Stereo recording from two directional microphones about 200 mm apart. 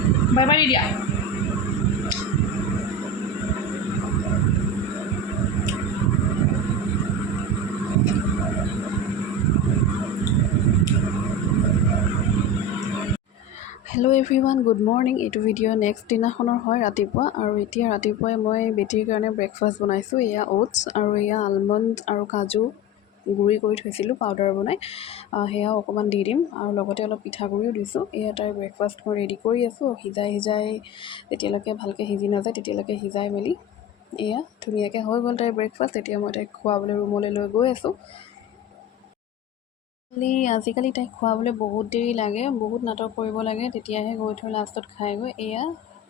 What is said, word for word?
Bye bye dia. Hello everyone, good morning. Etu video next dinakhonor hoy ratipua aru etia ratipua moi betir karone breakfast banaisu. Eya oats aru eya almond aru kaju guri kori thoisilu powder banai heya okoman di dim aru logote olo pitha koriu disu. Eya tar breakfast mo ready kori asu hijai hijai tetialake bhalke hiji na jay tetialake hijai meli eya thuniyake hoy gol tar breakfast. Etia moi tai khwabole room le loi goi asu. আজিকালি তাই খোৱাবলৈ বহুত দেৰি লাগে, বহুত নাটক কৰিব লাগে, তেতিয়াহে গৈ থৈ লাষ্টত খাই গৈ। এয়া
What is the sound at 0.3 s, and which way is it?
A woman's voice, 25° left (ahead or behind).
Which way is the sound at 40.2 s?
40° left (ahead or behind).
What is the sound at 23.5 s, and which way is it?
Speech, 30° left (ahead or behind).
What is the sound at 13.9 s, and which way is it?
Speech, 35° left (ahead or behind).